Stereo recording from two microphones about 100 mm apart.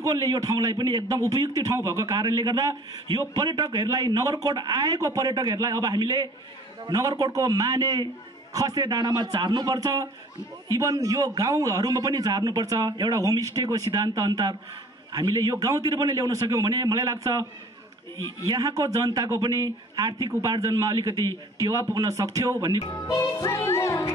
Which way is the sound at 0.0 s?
40° right (ahead or behind).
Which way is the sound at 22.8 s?
35° left (ahead or behind).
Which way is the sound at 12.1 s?
40° right (ahead or behind).